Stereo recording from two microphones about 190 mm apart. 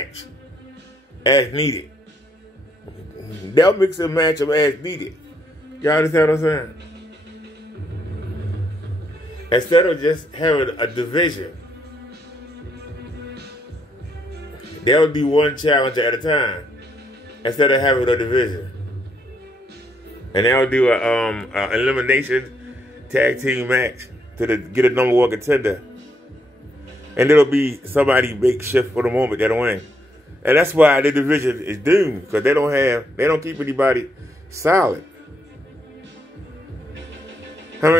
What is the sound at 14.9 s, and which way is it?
A man's voice, 25° left (ahead or behind).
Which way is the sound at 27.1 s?
15° right (ahead or behind).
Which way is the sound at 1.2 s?
20° left (ahead or behind).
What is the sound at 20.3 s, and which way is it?
A man's voice, 15° left (ahead or behind).